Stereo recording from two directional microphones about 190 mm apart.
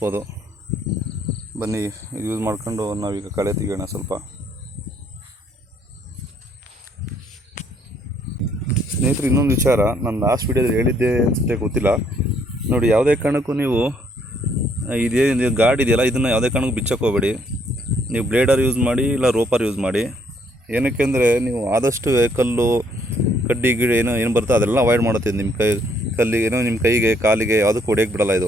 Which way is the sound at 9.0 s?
10° right (ahead or behind).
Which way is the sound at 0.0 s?
10° right (ahead or behind).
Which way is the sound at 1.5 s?
15° right (ahead or behind).